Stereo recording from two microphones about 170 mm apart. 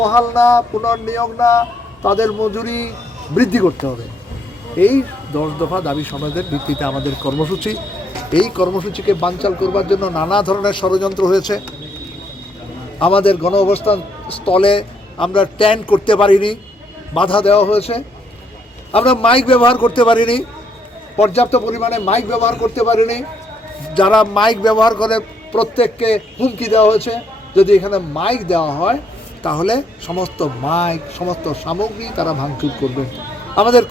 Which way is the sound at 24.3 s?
25° left (ahead or behind).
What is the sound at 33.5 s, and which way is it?
A man's voice, 35° left (ahead or behind).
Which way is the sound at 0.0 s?
15° left (ahead or behind).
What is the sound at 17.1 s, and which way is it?
A man's voice, 30° left (ahead or behind).